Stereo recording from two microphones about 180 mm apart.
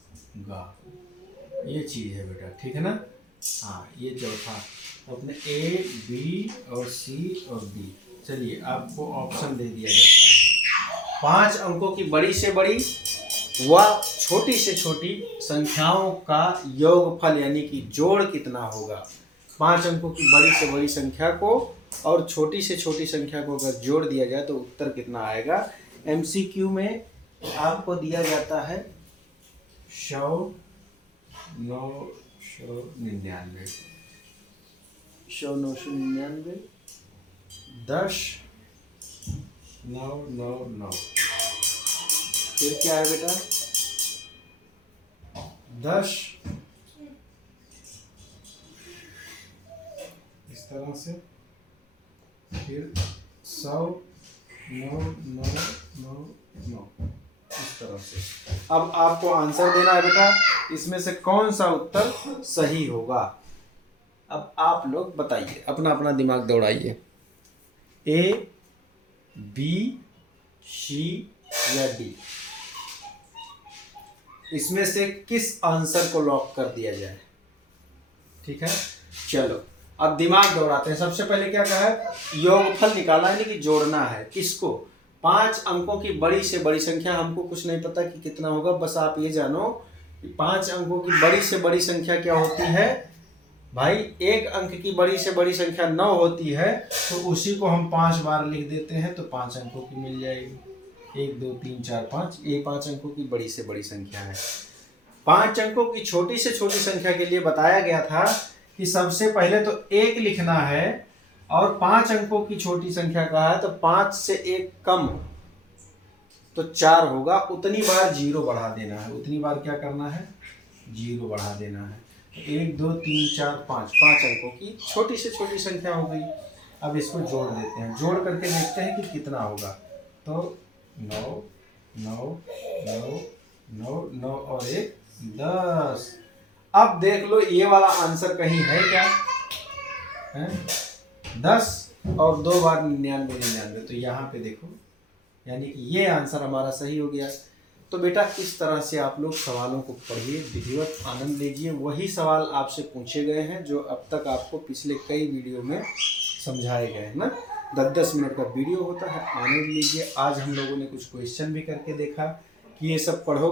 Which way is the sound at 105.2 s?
15° right (ahead or behind).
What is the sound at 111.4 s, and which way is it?
Speech, 10° right (ahead or behind).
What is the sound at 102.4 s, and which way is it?
Speech, 10° right (ahead or behind).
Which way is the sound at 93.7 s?
5° right (ahead or behind).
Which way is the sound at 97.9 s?
5° right (ahead or behind).